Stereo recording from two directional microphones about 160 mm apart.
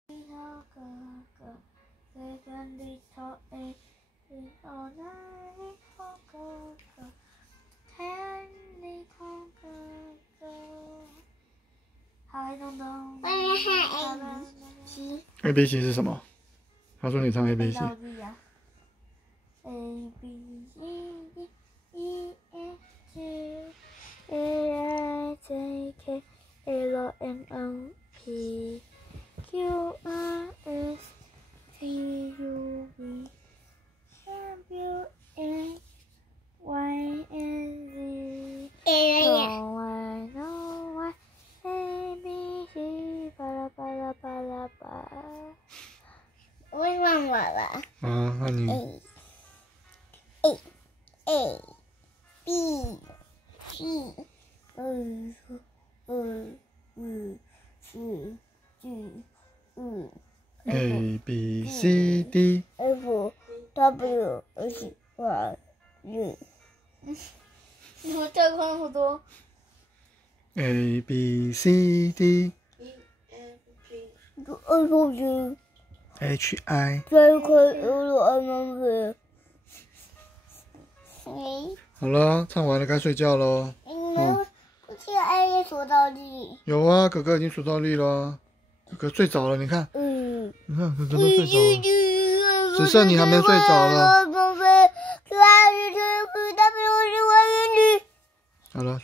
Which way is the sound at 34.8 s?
60° right (ahead or behind).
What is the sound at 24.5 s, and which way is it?
Child singing, 10° left (ahead or behind).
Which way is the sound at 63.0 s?
15° left (ahead or behind).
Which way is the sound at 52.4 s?
15° left (ahead or behind).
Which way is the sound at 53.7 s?
25° left (ahead or behind).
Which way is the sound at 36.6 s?
55° right (ahead or behind).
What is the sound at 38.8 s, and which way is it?
Child singing, 65° left (ahead or behind).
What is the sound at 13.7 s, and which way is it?
A child's voice, 30° left (ahead or behind).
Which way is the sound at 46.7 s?
65° left (ahead or behind).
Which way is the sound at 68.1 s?
65° right (ahead or behind).